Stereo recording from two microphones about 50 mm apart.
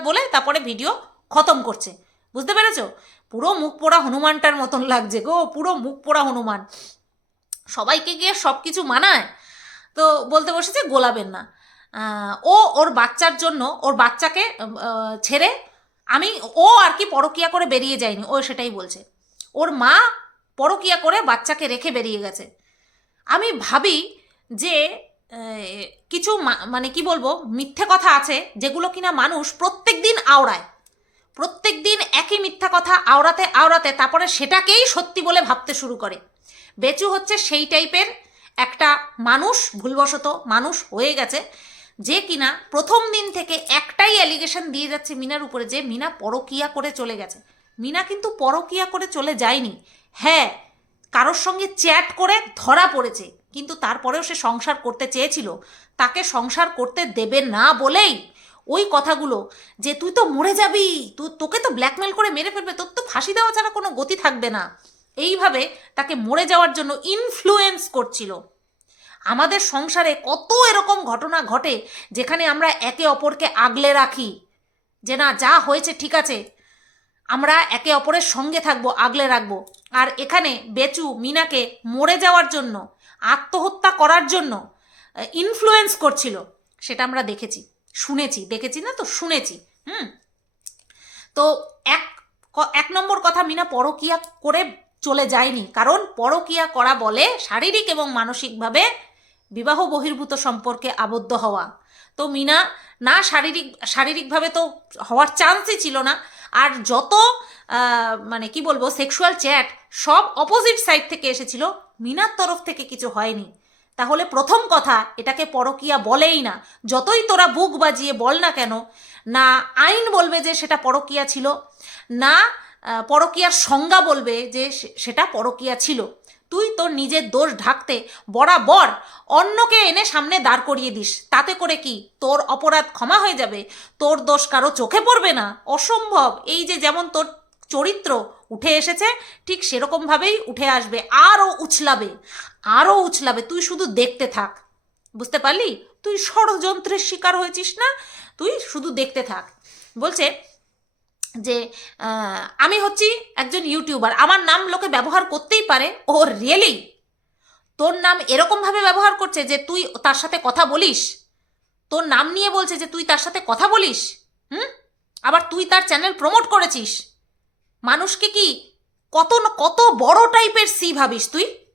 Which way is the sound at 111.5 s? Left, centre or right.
Right.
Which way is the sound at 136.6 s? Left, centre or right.
Centre.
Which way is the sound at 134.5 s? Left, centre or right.
Right.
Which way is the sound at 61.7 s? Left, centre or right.
Centre.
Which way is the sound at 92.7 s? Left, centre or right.
Right.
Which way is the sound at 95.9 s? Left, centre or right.
Right.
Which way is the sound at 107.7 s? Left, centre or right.
Centre.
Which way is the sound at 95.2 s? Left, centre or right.
Right.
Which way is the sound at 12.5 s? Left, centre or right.
Centre.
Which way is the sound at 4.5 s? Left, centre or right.
Right.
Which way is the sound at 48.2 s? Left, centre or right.
Right.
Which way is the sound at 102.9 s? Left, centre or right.
Right.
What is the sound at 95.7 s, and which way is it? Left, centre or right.
Speech, right.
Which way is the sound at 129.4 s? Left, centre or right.
Right.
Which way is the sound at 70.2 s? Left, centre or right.
Right.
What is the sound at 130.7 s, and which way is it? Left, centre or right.
Speech, right.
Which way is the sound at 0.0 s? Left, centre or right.
Centre.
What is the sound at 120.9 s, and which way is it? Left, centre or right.
Speech, right.